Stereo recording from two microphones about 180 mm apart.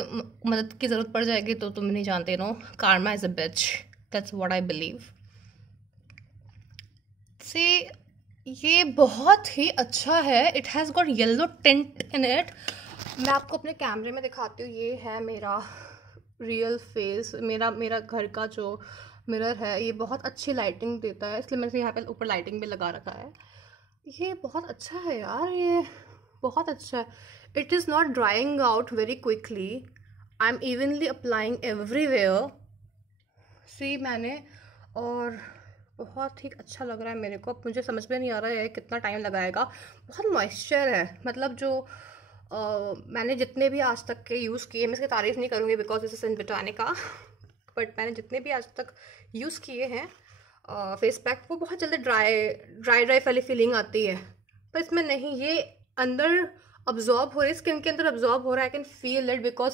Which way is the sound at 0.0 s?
5° left (ahead or behind).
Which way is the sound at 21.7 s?
50° right (ahead or behind).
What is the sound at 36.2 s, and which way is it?
Speech, 15° right (ahead or behind).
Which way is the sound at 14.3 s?
20° right (ahead or behind).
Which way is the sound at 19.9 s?
20° right (ahead or behind).